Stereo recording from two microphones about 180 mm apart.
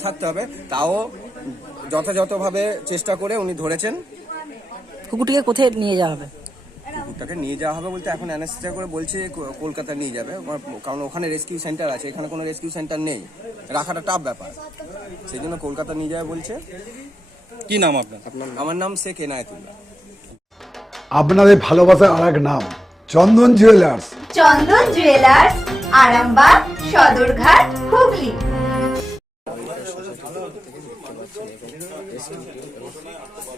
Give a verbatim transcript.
থাকতে হবে, তাও যথাযথভাবে চেষ্টা করে উনি ধরেছেন। কুকুরটিকে কোথায় নিয়ে যাওয়া হবে? কুকুরটাকে নিয়ে যাওয়া হবে বলতে এখন অ্যানেস্থেসিয়া করে বলছে কলকাতা নিয়ে যাবে, কারণ ওখানে রেস্কিউ সেন্টার আছে, এখানে কোনো রেস্কিউ সেন্টার নেই, রাখাটা টাফ ব্যাপার, সেই জন্য কলকাতা নিয়ে যাবে বলছে। কি নাম আপনার? আমার নাম শেখ এনায়েতুল্লাহ। আপনাদের ভালোবাসার আর এক নাম চন্দন জুয়েলার্স। চন্দন জুয়েলার্স, আরামবাগ, সদরঘাট, হুগলি।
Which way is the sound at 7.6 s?
25° right (ahead or behind).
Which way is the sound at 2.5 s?
35° right (ahead or behind).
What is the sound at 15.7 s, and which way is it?
A man's voice, 25° right (ahead or behind).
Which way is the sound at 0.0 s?
35° right (ahead or behind).